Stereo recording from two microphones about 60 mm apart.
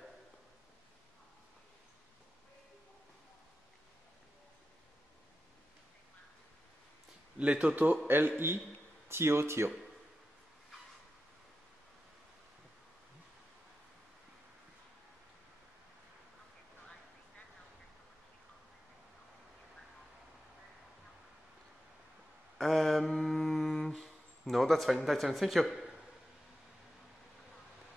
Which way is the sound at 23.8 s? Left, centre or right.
Centre.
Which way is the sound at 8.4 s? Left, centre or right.
Right.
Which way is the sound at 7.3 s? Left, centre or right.
Centre.